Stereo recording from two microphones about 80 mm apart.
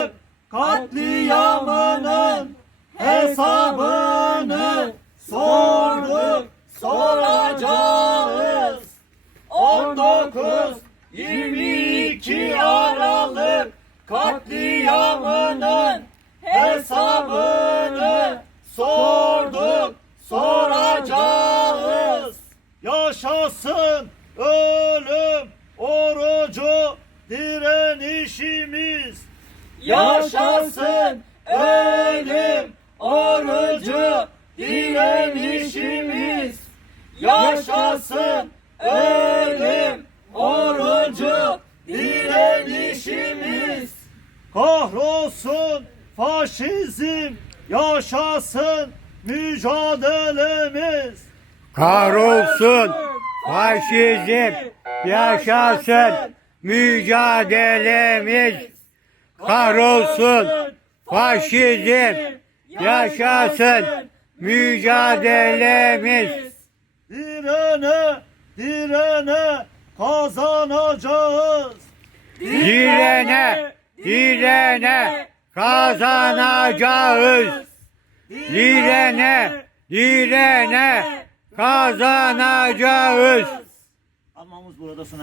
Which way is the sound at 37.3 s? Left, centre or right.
Left.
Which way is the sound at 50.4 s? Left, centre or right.
Left.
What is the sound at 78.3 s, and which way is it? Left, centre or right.
Mantra, left.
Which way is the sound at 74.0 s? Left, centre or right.
Centre.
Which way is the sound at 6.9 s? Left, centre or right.
Left.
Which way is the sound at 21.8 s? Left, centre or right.
Left.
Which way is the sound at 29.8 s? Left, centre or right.
Left.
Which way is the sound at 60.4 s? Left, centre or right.
Left.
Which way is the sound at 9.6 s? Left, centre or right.
Right.